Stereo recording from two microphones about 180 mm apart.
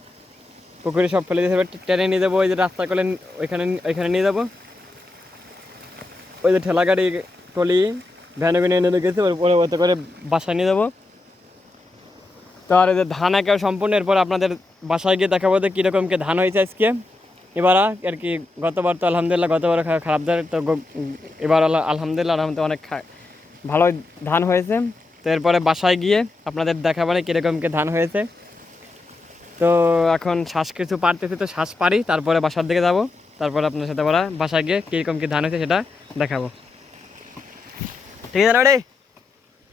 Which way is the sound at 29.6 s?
10° right (ahead or behind).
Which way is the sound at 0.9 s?
5° right (ahead or behind).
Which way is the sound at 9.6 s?
20° right (ahead or behind).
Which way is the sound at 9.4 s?
35° right (ahead or behind).